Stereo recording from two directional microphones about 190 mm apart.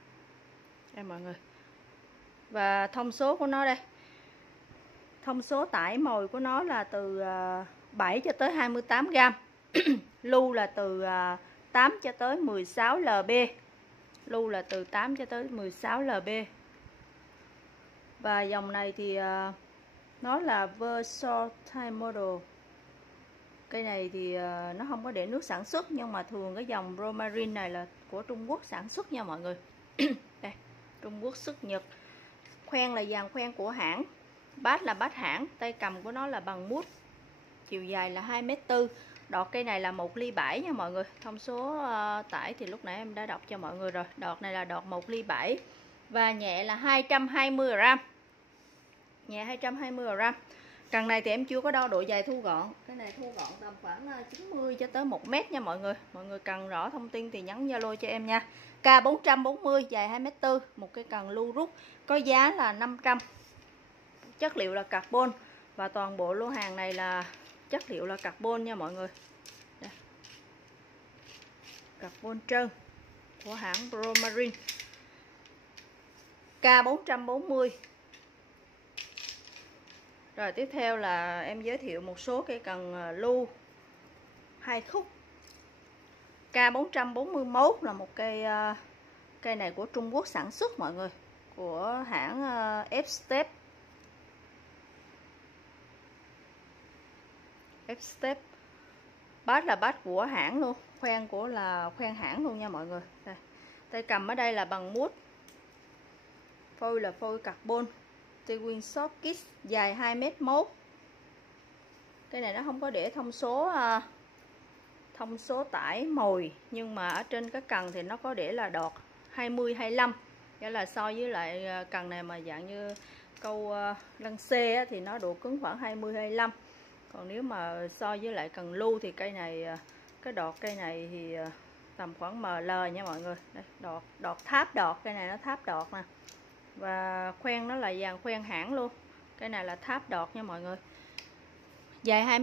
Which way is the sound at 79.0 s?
25° left (ahead or behind).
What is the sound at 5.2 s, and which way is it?
Speech, 10° left (ahead or behind).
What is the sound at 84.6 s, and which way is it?
A woman's voice, 10° left (ahead or behind).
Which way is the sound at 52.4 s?
50° right (ahead or behind).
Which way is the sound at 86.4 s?
5° left (ahead or behind).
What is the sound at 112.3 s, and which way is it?
A woman's voice, 25° left (ahead or behind).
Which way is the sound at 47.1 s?
5° right (ahead or behind).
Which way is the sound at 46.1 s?
30° right (ahead or behind).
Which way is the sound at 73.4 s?
Centre (ahead or behind).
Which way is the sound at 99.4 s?
5° left (ahead or behind).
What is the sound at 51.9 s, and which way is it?
A woman's voice, 30° right (ahead or behind).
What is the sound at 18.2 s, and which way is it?
Speech, 15° left (ahead or behind).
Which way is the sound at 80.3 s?
5° right (ahead or behind).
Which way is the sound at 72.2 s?
15° left (ahead or behind).